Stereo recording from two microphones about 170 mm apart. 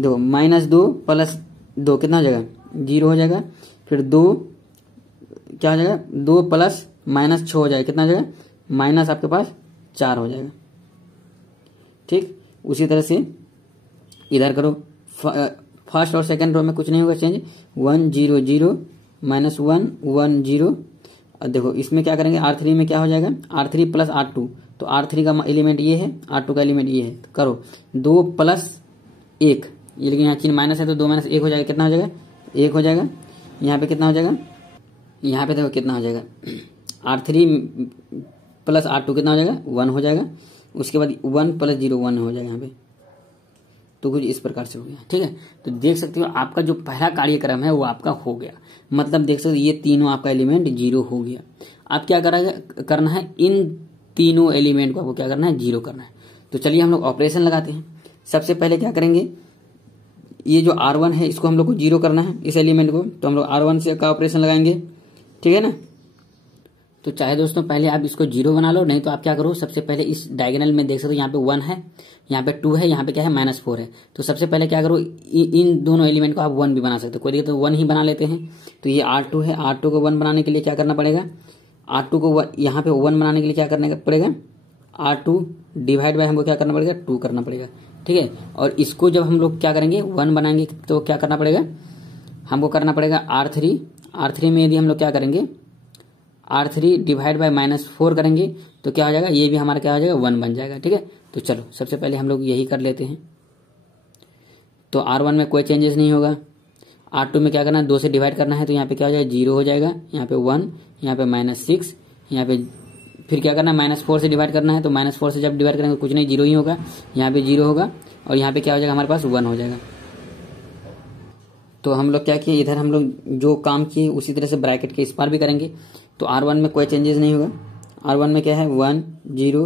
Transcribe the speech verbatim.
दो माइनस दो प्लस दो कितना हो जाएगा, जीरो हो जाएगा। फिर दो क्या हो जाएगा, दो प्लस माइनस छः हो जाएगा, कितना हो जाएगा, माइनस आपके पास चार हो जाएगा। ठीक, उसी तरह से इधर करो, फर्स्ट और सेकंड रो में कुछ नहीं होगा change, one zero zero minus one one zero. और देखो इसमें क्या करेंगे, आर थ्री में क्या हो जाएगा, are three plus are to, तो आर थ्री का एलिमेंट ये है, आर टू का एलिमेंट ये है। तो करो दो प्लस एक, ये लेकिन यहाँ चिन्ह माइनस है तो दो माइनस एक हो जाएगा, कितना हो जाएगा, एक हो जाएगा। यहाँ पे कितना हो जाएगा, यहाँ पे देखो कितना हो जाएगा, are three plus are to कितना हो जाएगा, वन हो जाएगा। उसके बाद वन प्लस जीरो वन हो जाएगा यहाँ पे। तो कुछ इस प्रकार से हो गया। ठीक है, तो देख सकते हो आपका जो पहला कार्यक्रम है वो आपका हो गया। मतलब देख सकते हो ये तीनों आपका एलिमेंट जीरो हो गया। अब क्या करना है, इन तीनों एलिमेंट को आपको क्या करना है, जीरो करना है। तो चलिए हम लोग ऑपरेशन लगाते हैं। सबसे पहले क्या करेंगे, ये जो आर वन है इसको हम लोग को जीरो करना है, इस एलिमेंट को। तो हम लोग आर वन से का ऑपरेशन लगाएंगे, ठीक है ना। तो चाहे दोस्तों पहले आप इसको जीरो बना लो, नहीं तो आप क्या करो, सबसे पहले इस डायगोनल में देख सकते हो यहाँ पे वन है, यहाँ पे टू है, यहाँ पे क्या है माइनस फोर है। तो सबसे पहले क्या करो, इन दोनों एलिमेंट को आप वन भी बना सकते हो, कोई दिक्कत, तो वन ही बना लेते हैं। तो ये आर टू है, आर टू को वन बनाने के लिए क्या करना पड़ेगा, आर टू को यहाँ पे वन बनाने के लिए क्या करना पड़ेगा, आर टू डिवाइड बाय हमको क्या करना पड़ेगा, टू करना पड़ेगा। ठीक है, और इसको जब हम लोग क्या करेंगे, वन बनाएंगे तो क्या करना पड़ेगा, हमको करना पड़ेगा आर थ्री। आर थ्री में यदि हम लोग क्या करेंगे, are three divide by minus four करेंगे तो क्या हो जाएगा, ये भी हमारा क्या हो जाएगा, वन बन जाएगा। ठीक है, तो चलो सबसे पहले हम लोग यही कर लेते हैं। तो आर वन में कोई चेंजेस नहीं होगा। आर टू में क्या करना है, दो से डिवाइड करना है, तो यहाँ पे क्या हो जाएगा, जीरो हो जाएगा, यहाँ पे वन, यहाँ पे माइनस सिक्स, यहाँ पे फिर क्या करना है, माइनस फोर से डिवाइड करना है। तो माइनस फोर से जब डिवाइड करेंगे तो कुछ नहीं, जीरो ही होगा, यहाँ पे जीरो होगा, और यहाँ पे क्या हो जाएगा, हमारे पास वन हो जाएगा। तो हम लोग क्या किए, इधर हम लोग जो काम किए उसी तरह से ब्रैकेट के इस पार भी करेंगे। तो आर वन में कोई चेंजेस नहीं होगा। आर वन में क्या है, वन जीरो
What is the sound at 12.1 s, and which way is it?
Speech, 25° left (ahead or behind).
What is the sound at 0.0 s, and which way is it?
Speech, 25° left (ahead or behind).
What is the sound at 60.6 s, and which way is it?
A man's voice, 25° left (ahead or behind).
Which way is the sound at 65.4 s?
35° left (ahead or behind).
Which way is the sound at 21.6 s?
25° left (ahead or behind).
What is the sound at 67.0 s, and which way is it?
Speech, 30° left (ahead or behind).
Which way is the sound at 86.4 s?
30° left (ahead or behind).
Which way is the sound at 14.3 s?
25° left (ahead or behind).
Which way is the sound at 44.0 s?
30° left (ahead or behind).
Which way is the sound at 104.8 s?
30° left (ahead or behind).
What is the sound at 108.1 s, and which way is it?
Speech, 30° left (ahead or behind).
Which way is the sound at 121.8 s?
25° left (ahead or behind).